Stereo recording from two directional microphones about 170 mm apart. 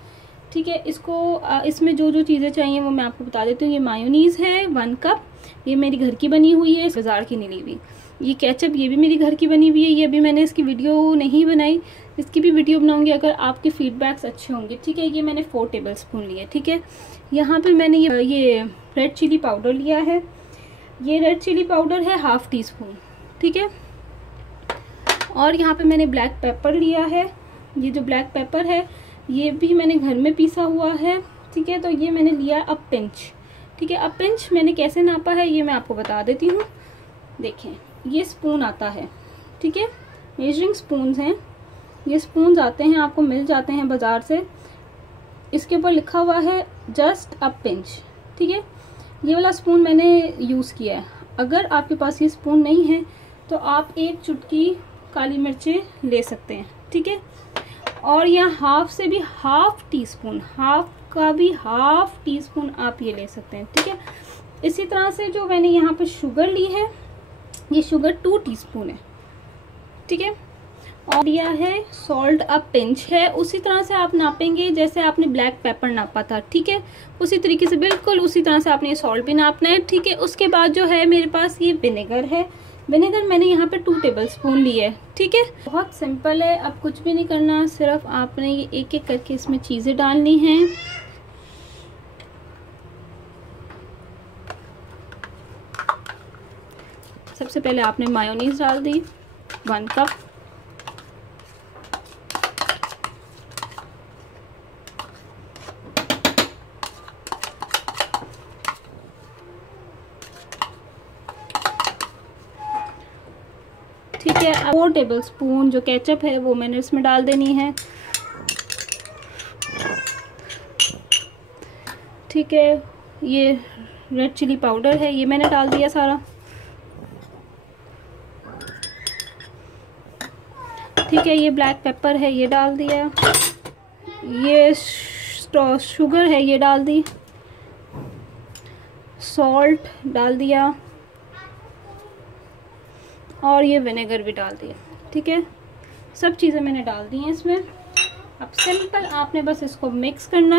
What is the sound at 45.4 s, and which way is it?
A woman's voice, 25° right (ahead or behind).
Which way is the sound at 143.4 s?
45° right (ahead or behind).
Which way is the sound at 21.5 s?
40° right (ahead or behind).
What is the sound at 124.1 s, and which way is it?
A woman's voice, 40° right (ahead or behind).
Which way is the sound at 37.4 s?
35° right (ahead or behind).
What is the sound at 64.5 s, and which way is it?
A woman's voice, 35° right (ahead or behind).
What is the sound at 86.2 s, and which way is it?
A woman's voice, 20° right (ahead or behind).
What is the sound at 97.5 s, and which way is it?
Speech, 45° right (ahead or behind).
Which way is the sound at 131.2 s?
50° right (ahead or behind).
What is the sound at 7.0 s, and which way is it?
A woman's voice, 50° right (ahead or behind).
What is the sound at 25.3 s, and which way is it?
A woman's voice, 55° right (ahead or behind).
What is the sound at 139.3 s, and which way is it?
Speech, 50° right (ahead or behind).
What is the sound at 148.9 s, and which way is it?
Speech, 45° right (ahead or behind).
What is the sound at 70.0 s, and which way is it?
A woman's voice, 40° right (ahead or behind).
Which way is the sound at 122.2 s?
50° right (ahead or behind).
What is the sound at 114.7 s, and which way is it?
Speech, 25° right (ahead or behind).